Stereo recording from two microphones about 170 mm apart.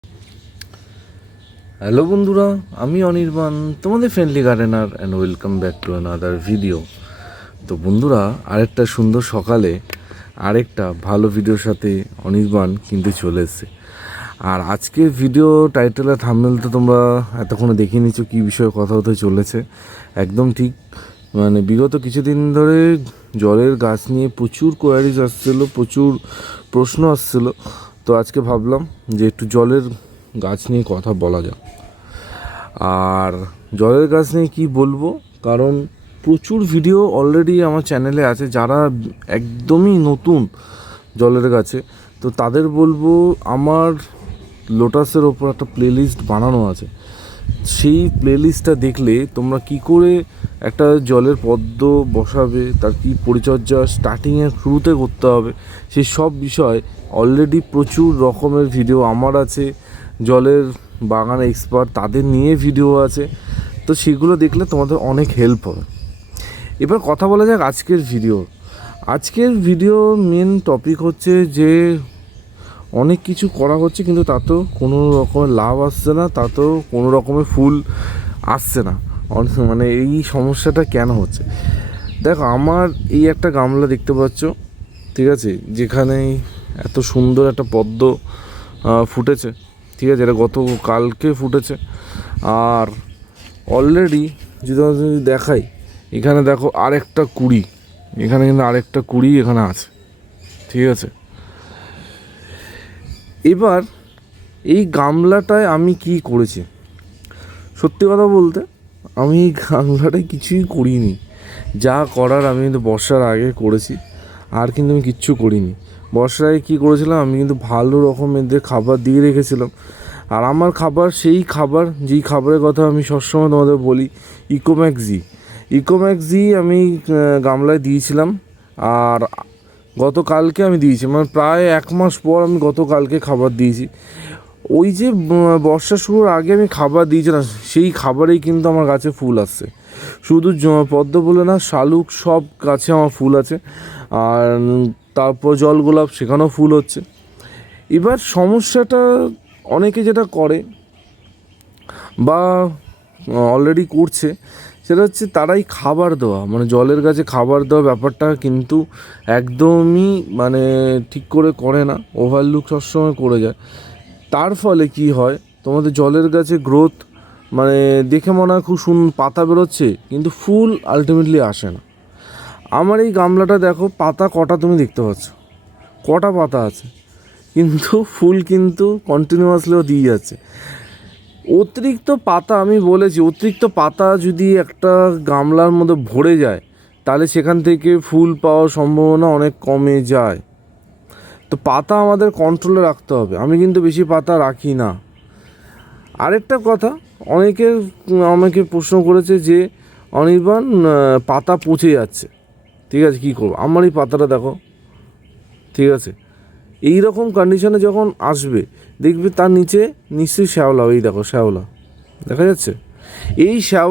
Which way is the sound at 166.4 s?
20° right (ahead or behind).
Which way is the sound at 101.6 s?
30° right (ahead or behind).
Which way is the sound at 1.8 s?
5° right (ahead or behind).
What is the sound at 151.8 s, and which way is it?
Speech, 10° right (ahead or behind).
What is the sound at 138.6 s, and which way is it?
Speech, 15° right (ahead or behind).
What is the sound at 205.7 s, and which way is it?
Speech, 10° right (ahead or behind).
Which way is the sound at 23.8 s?
20° right (ahead or behind).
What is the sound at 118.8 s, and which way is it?
Speech, 15° right (ahead or behind).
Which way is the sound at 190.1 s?
15° right (ahead or behind).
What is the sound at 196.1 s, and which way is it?
Speech, 15° right (ahead or behind).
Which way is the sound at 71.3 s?
10° right (ahead or behind).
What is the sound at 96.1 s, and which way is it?
Speech, 5° right (ahead or behind).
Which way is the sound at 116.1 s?
15° right (ahead or behind).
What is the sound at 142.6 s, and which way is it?
Speech, 10° right (ahead or behind).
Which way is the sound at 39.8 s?
20° right (ahead or behind).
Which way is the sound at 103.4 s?
Centre (ahead or behind).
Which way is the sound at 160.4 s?
20° right (ahead or behind).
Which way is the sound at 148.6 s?
25° right (ahead or behind).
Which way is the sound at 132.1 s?
15° right (ahead or behind).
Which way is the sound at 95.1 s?
20° right (ahead or behind).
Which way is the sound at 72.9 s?
25° right (ahead or behind).